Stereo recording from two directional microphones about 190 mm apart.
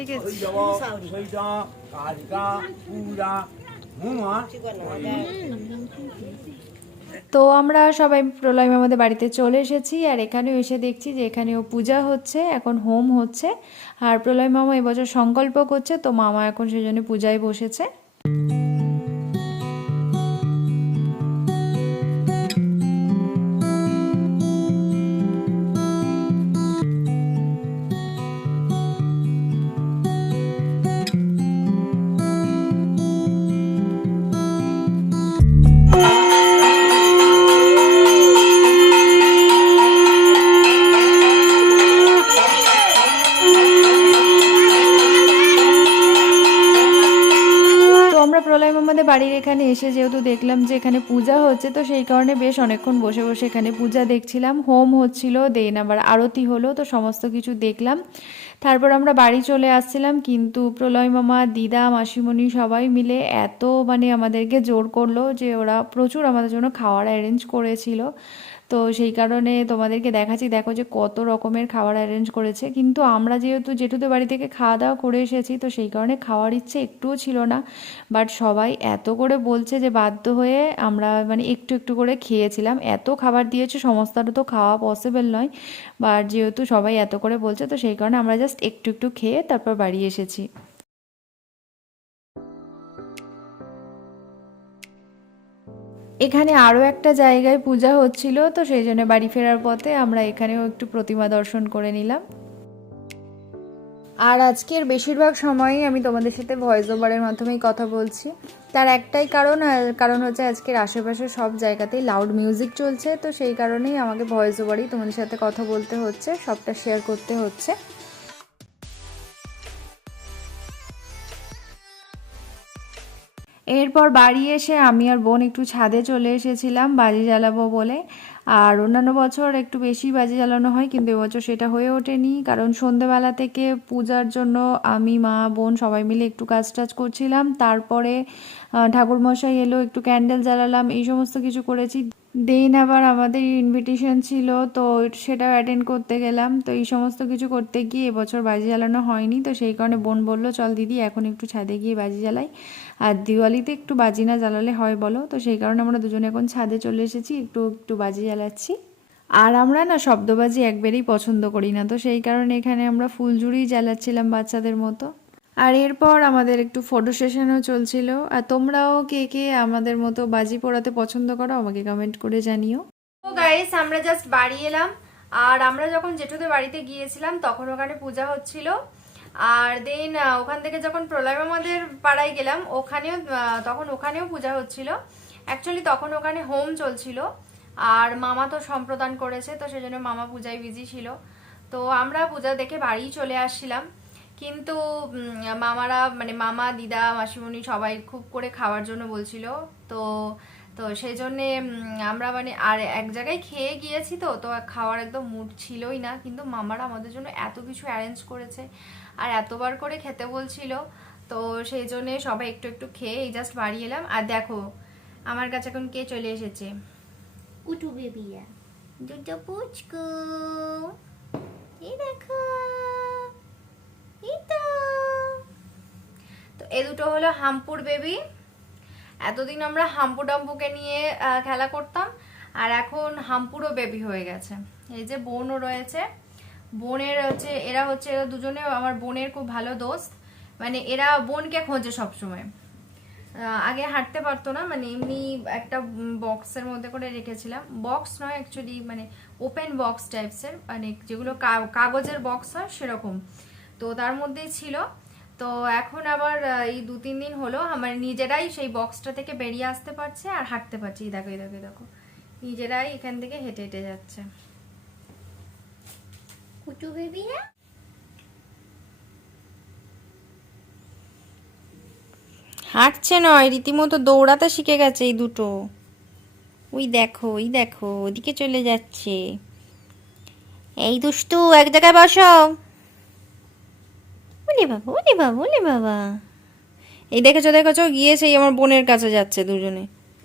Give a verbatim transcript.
저희가 가리가 পুরা মুমা তো আমরা সবাই প্রলয় মামাদের বাড়িতে চলে এসেছি আর এখানেও এসে দেখছি যে এখানেও পূজা হচ্ছে, এখন হোম হচ্ছে আর প্রলয় মামা এবছর সংকল্প করছে, তো মামা এখন সেজন্য পূজায় বসেছে। বাড়ির এখানে এসে যেহেতু দেখলাম যে এখানে পূজা হচ্ছে, তো সেই কারণে বেশ অনেকক্ষণ বসে বসে এখানে পূজা দেখছিলাম। হোম হচ্ছিল, দেন আবার আরতি হলো, তো সমস্ত কিছু দেখলাম। তারপর আমরা বাড়ি চলে আসছিলাম, কিন্তু প্রলয় মামা, দিদা, মাসিমণি সবাই মিলে এত মানে আমাদেরকে জোর করলো যে ওরা প্রচুর আমাদের জন্য খাওয়ার অ্যারেঞ্জ করেছিল। তো সেই কারণে তোমাদেরকে দেখাচ্ছি, দেখো যে কত রকমের খাবার অ্যারেঞ্জ করেছে। কিন্তু আমরা যেহেতু জেঠুদের বাড়ি থেকে খাওয়া দাওয়া করে এসেছি, তো সেই কারণে খাওয়ার ইচ্ছে একটুও ছিল না, বাট সবাই এত করে বলছে যে বাধ্য হয়ে আমরা মানে একটু একটু করে খেয়েছিলাম। এত খাবার দিয়েছে, সমস্তটা তো খাওয়া পসিবল নয়, বাট যেহেতু সবাই এত করে বলছে, তো সেই কারণে আমরা জাস্ট একটু একটু খেয়ে তারপর বাড়ি এসেছি। এখানে আরও একটা জায়গায় পূজা হচ্ছিল, তো সেই জন্য বাড়ি ফেরার পথে আমরা এখানেও একটু প্রতিমা দর্শন করে নিলাম। আর আজকের বেশিরভাগ সময়ই আমি তোমাদের সাথে ভয়েস ওভারের মাধ্যমেই কথা বলছি, তার একটাই কারণ কারণ হচ্ছে আজকের আশেপাশে সব জায়গাতেই লাউড মিউজিক চলছে, তো সেই কারণেই আমাকে ভয়েস ওভারেই তোমাদের সাথে কথা বলতে হচ্ছে, সবটা শেয়ার করতে হচ্ছে। এরপর বাড়ি এসে আমি আর বোন একটু ছাদে চলে এসেছিলাম বাজি জ্বালাবো বলে। আর অন্যান্য বছর একটু বেশি বাজি জ্বালানো হয়, কিন্তু এবছর সেটা হয়ে ওঠেনি, কারণ সন্ধেবেলা থেকে পূজার জন্য আমি, মা, বোন সবাই মিলে একটু কাজ টাজ করছিলাম। তারপরে ঠাকুরমশাই এলো, একটু ক্যান্ডেল জ্বালালাম, এই সমস্ত কিছু করেছি। দেন আবার আমাদের ইনভিটেশন ছিল, তো সেটাও অ্যাটেন্ড করতে গেলাম। তো এই সমস্ত কিছু করতে গিয়ে এবছর বাজি জ্বালানো হয়নি, তো সেই কারণে বোন বললো চল দিদি এখন একটু ছাদে গিয়ে বাজি জ্বালাই, আর দিওয়ালিতে একটু বাজি না জ্বালালে হয় বলো। তো সেই কারণে আমরা দুজনে এখন ছাদে চলে এসেছি, একটু একটু বাজি জ্বালাচ্ছি। আর আমরা না শব্দবাজি একবারেই পছন্দ করি না, তো সেই কারণে এখানে আমরা ফুলঝুরি জ্বালাচ্ছিলাম বাচ্চাদের মতো। আর এরপর আমাদের একটু ফটো সেশনও চলছিল। আর তোমরাও কে কে আমাদের মতো বাজি পোড়াতে পছন্দ করো আমাকে কমেন্ট করে জানিও। তো গাইস, আমরা জাস্ট বাড়ি এলাম, আর আমরা যখন জেঠুদের বাড়িতে গিয়েছিলাম তখন ওখানে পূজা হচ্ছিল। আর দেন ওখান থেকে যখন প্রলয় মামাদের পাড়ায় গেলাম, ওখানেও তখন ওখানেও পূজা হচ্ছিল। অ্যাকচুয়ালি তখন ওখানে হোম চলছিল, আর মামা তো সম্প্রদান করেছে, তো সেজন্য মামা পূজায় বিজি ছিল। তো আমরা পূজা দেখে বাড়ি চলে আসছিলাম, কিন্তু মামারা মানে মামা, দিদা, মাসিমণি সবাই খুব করে খাওয়ার জন্য বলছিল। তো তো সেই জন্যে আমরা মানে আর এক জায়গায় খেয়ে গিয়েছি, তো তো খাওয়ার একদম মুড ছিলই না। কিন্তু মামারা আমাদের জন্য এত কিছু অ্যারেঞ্জ করেছে আর এতবার করে খেতে বলছিল, তো সেই জন্যে সবাই একটু একটু খেয়ে এই জাস্ট বাড়ি এলাম। আর দেখো আমার কাছে এখন কে চলে এসেছে, কুটু বেবিয়া, দুটো পুচকু, এই দেখো, তো এই দুটো হলো হাম্পুর বেবি। এতদিন আমরা হাম্পু টাম্পুকে নিয়ে খেলা করতাম, আর এখন হাম্পুরও বেবি হয়ে গেছে। এই যে বোনও রয়েছে, বোনের হচ্ছে এরা হচ্ছে এরা দুজনে আমার বোনের খুব ভালো দোস্ত, মানে এরা বোনকে খোঁজে সবসময়। আগে হাঁটতে পারতো না, মানে এমনি একটা বক্সের মধ্যে করে রেখেছিলাম, বক্স নয় অ্যাকচুয়ালি মানে ওপেন বক্স টাইপসের, মানে যেগুলো কাগজের বক্স হয় সেরকম, তো তার মধ্যেই ছিল। তো এখন আবার এই দু তিন দিন হলো আমার নিজেরাই সেই বক্সটা থেকে বেরিয়ে আসতে পারছে আর হাঁটতে পারছি। দেখো দেখো দেখো নিজেরাই এখান থেকে হেঁটে হেঁটে যাচ্ছে। কুটু বেবি, হ্যাঁ হাঁটছে নয়, রীতিমতো দৌড়াতে শিখে গেছে এই দুটো। ওই দেখো ওই দেখো ওদিকে চলে যাচ্ছে। এই দুষ্টু, এক জায়গায় বসো। ওলে বাবা ওলে বাবা ওলে বাবা, এই দেখেছো দেখেছো গিয়ে সেই আমার বোনের কাছে যাচ্ছে দুজনে।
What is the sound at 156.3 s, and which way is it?
A woman's voice, 35° left (ahead or behind).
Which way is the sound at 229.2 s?
Centre (ahead or behind).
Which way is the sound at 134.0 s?
35° left (ahead or behind).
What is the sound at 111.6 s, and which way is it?
A woman's voice, 20° left (ahead or behind).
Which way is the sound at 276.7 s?
25° right (ahead or behind).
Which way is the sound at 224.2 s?
Centre (ahead or behind).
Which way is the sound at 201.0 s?
5° right (ahead or behind).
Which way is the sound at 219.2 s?
Centre (ahead or behind).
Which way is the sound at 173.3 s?
5° right (ahead or behind).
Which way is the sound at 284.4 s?
15° right (ahead or behind).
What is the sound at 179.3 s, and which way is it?
Speech, 5° right (ahead or behind).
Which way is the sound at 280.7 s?
20° right (ahead or behind).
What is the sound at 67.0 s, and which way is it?
A woman's voice, 35° left (ahead or behind).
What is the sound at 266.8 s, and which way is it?
A child's voice, 45° right (ahead or behind).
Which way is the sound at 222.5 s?
Centre (ahead or behind).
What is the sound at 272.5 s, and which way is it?
Speech, 30° right (ahead or behind).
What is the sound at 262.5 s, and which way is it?
A woman's voice, 10° left (ahead or behind).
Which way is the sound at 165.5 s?
55° left (ahead or behind).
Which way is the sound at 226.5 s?
Centre (ahead or behind).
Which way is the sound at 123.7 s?
50° left (ahead or behind).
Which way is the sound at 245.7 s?
5° left (ahead or behind).